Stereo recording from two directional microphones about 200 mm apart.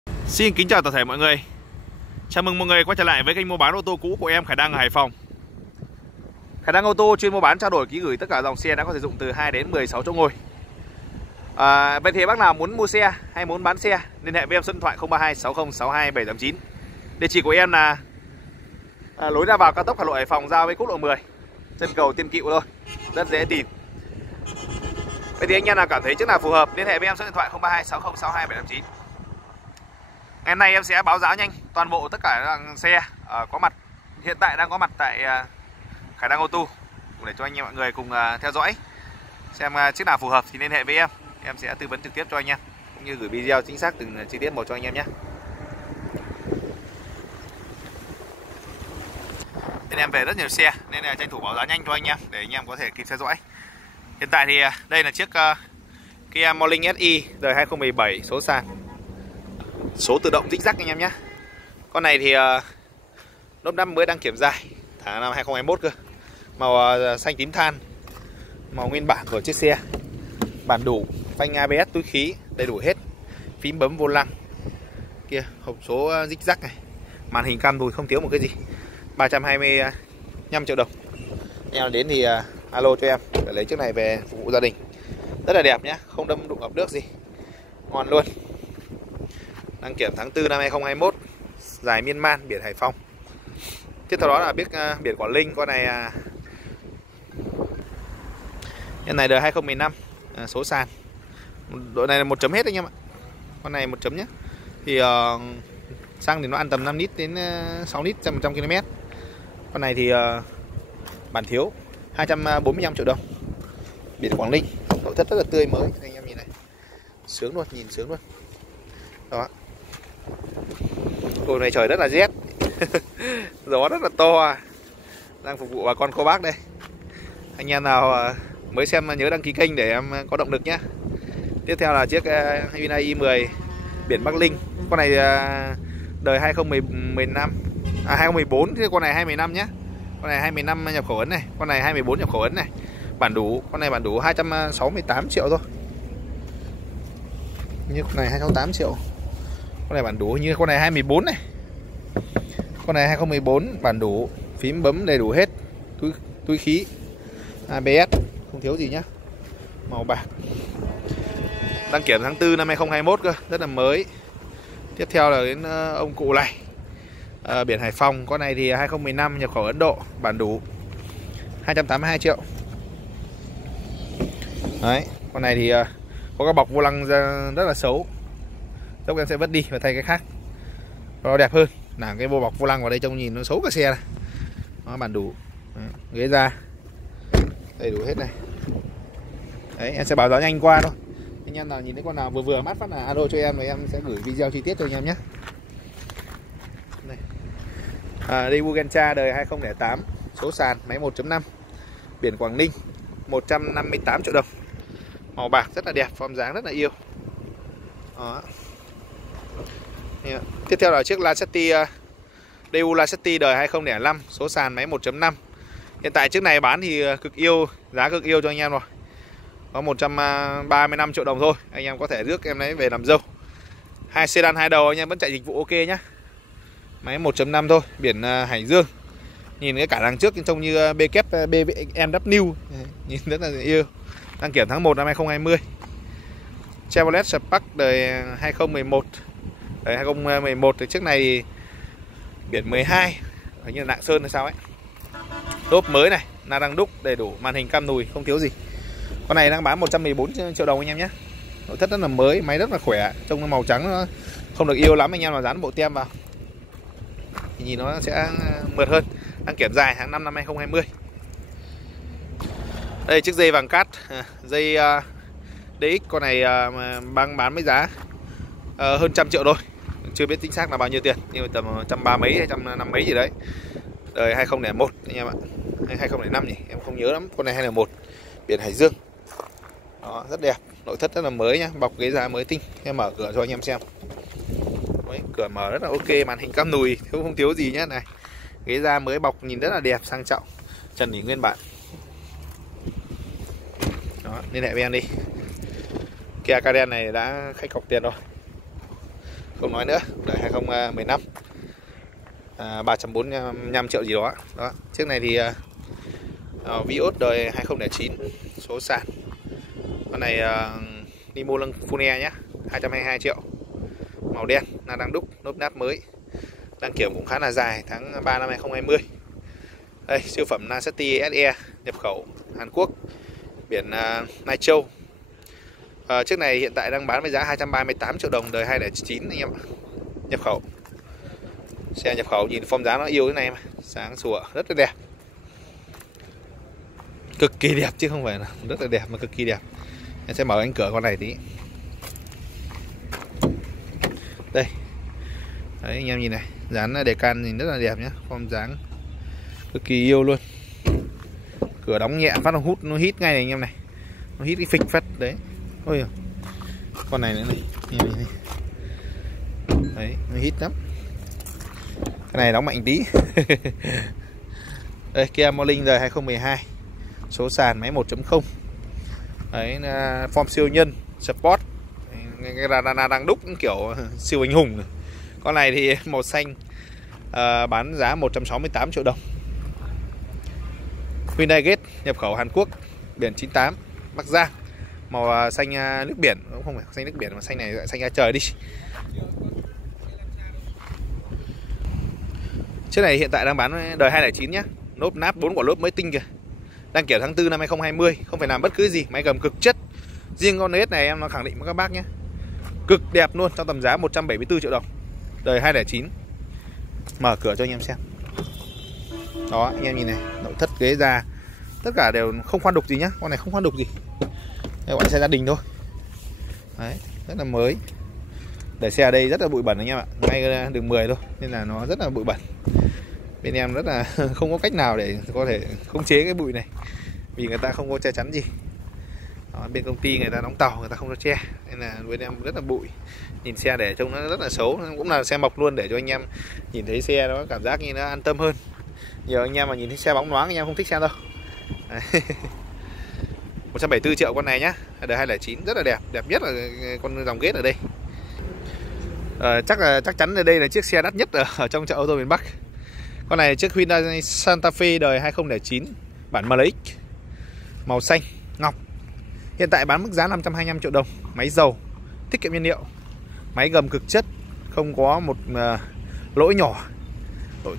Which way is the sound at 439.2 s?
15° right (ahead or behind).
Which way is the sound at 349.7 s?
5° right (ahead or behind).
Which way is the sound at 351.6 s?
10° right (ahead or behind).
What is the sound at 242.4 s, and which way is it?
Speech, centre (ahead or behind).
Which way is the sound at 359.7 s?
10° right (ahead or behind).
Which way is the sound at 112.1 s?
5° right (ahead or behind).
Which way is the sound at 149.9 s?
5° right (ahead or behind).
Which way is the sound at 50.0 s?
Centre (ahead or behind).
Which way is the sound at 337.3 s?
5° right (ahead or behind).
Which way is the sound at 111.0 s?
10° right (ahead or behind).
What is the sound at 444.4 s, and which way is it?
Speech, centre (ahead or behind).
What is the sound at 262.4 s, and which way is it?
Speech, centre (ahead or behind).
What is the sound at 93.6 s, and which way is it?
Speech, 5° right (ahead or behind).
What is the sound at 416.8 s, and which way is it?
Speech, 5° right (ahead or behind).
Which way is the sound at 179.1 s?
10° right (ahead or behind).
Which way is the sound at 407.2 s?
15° right (ahead or behind).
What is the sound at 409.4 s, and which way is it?
Speech, 5° right (ahead or behind).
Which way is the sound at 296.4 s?
Centre (ahead or behind).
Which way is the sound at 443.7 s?
Centre (ahead or behind).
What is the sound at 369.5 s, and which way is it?
Speech, 5° right (ahead or behind).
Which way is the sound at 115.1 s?
5° left (ahead or behind).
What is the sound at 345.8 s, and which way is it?
Speech, 10° right (ahead or behind).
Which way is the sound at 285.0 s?
5° right (ahead or behind).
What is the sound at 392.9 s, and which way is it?
Speech, centre (ahead or behind).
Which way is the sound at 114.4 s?
5° right (ahead or behind).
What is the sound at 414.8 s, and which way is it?
Speech, 20° right (ahead or behind).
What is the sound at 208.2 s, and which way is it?
Speech, 15° left (ahead or behind).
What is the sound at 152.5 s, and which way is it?
Speech, 5° right (ahead or behind).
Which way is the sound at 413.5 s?
35° right (ahead or behind).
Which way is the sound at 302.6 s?
5° right (ahead or behind).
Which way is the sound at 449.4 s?
15° right (ahead or behind).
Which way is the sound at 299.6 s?
Centre (ahead or behind).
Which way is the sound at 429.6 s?
10° right (ahead or behind).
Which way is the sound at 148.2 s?
15° right (ahead or behind).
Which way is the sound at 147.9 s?
5° right (ahead or behind).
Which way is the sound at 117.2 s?
20° right (ahead or behind).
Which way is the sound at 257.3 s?
5° right (ahead or behind).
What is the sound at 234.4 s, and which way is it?
Speech, 5° right (ahead or behind).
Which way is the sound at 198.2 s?
10° left (ahead or behind).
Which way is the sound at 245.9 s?
5° right (ahead or behind).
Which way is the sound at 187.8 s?
5° left (ahead or behind).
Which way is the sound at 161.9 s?
5° right (ahead or behind).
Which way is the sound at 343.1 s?
10° right (ahead or behind).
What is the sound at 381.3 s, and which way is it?
Speech, centre (ahead or behind).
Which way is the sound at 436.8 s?
5° left (ahead or behind).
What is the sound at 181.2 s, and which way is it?
Speech, 10° right (ahead or behind).